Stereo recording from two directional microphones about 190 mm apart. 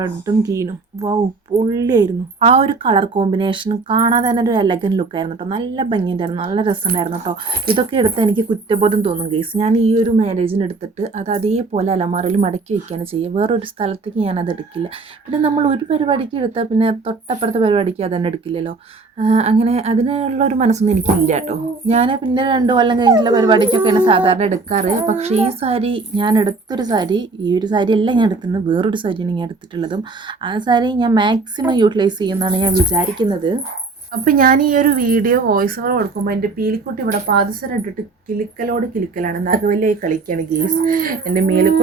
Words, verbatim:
റെഡും ഗ്രീനും വൗ പൊള്ളിയായിരുന്നു. ആ ഒരു കളർ കോമ്പിനേഷൻ കാണാതെ തന്നെ ഒരു എലഗൻ ലുക്കായിരുന്നു കേട്ടോ. നല്ല ഭംഗിയുണ്ടായിരുന്നു, നല്ല രസമുണ്ടായിരുന്നു കേട്ടോ. ഇതൊക്കെ എടുത്ത് എനിക്ക് കുറ്റബോധം തോന്നും ഗൈസ്. ഞാൻ ഈ ഒരു മാരേജിന് എടുത്തിട്ട് അത് അതേപോലെ അലമാറയിൽ മടക്കി വയ്ക്കുകയാണ് ചെയ്യുക. വേറൊരു സ്ഥലത്തേക്ക് ഞാനത് എടുക്കില്ല. പിന്നെ നമ്മൾ ഒരു പരിപാടിക്ക് എടുത്താൽ പിന്നെ തൊട്ടപ്പുറത്തെ പരിപാടിക്ക് അതന്നെ എടുക്കില്ലല്ലോ. അങ്ങനെ അതിനുള്ളൊരു മനസ്സൊന്നും എനിക്കില്ല കേട്ടോ. ഞാൻ പിന്നെ രണ്ട് കൊല്ലം കഴിഞ്ഞിട്ടുള്ള പരിപാടിക്കൊക്കെയാണ് സാധാരണ എടുക്കാറ്. പക്ഷേ ഈ സാരി ഞാൻ എടുത്തൊരു സാരി, ഈ ഒരു സാരി അല്ല ഞാൻ എടുത്തിരുന്നത്, വേറൊരു സാരിയാണ് ഞാൻ എടുത്തിട്ടുള്ളതും. ആ സാരി ഞാൻ മാക്സിമം യൂട്ടിലൈസ് ചെയ്യുമെന്നാണ് ഞാൻ വിചാരിക്കുന്നത്. അപ്പം ഞാൻ ഈ ഒരു വീഡിയോ വോയിസ് ഓവർ കൊടുക്കുമ്പോൾ എൻ്റെ പീലിക്കുട്ടി ഇവിടെ പാദസരം ഇട്ടിട്ട് കിളിക്കലോട് കിളിക്കലാണ്, നഖവലിയായി കളിക്കുകയാണ് ഗേസ്. എൻ്റെ മേലിക്കുട്ടി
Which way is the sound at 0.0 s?
15° right (ahead or behind).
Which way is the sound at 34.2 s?
45° right (ahead or behind).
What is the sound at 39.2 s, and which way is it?
Speech, 45° right (ahead or behind).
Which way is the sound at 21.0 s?
40° right (ahead or behind).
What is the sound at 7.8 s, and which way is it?
Speech, 25° right (ahead or behind).